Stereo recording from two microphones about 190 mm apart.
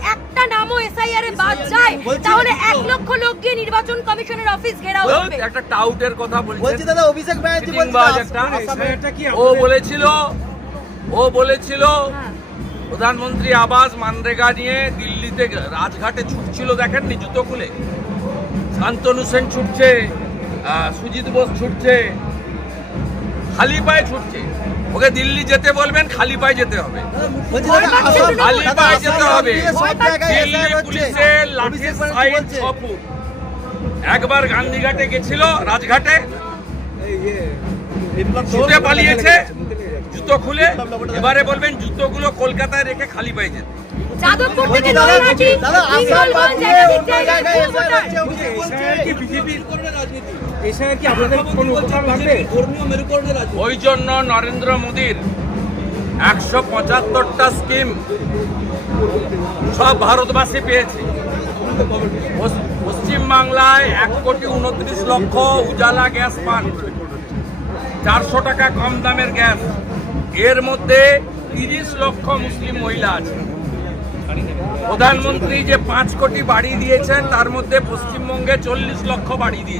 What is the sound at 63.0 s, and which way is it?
A man's voice, 10° right (ahead or behind).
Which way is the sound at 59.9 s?
15° right (ahead or behind).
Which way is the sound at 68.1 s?
10° right (ahead or behind).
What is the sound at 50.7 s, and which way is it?
Speech, 50° left (ahead or behind).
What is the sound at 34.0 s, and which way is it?
Speech, centre (ahead or behind).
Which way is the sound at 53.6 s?
5° right (ahead or behind).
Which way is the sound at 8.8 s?
55° left (ahead or behind).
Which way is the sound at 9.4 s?
10° right (ahead or behind).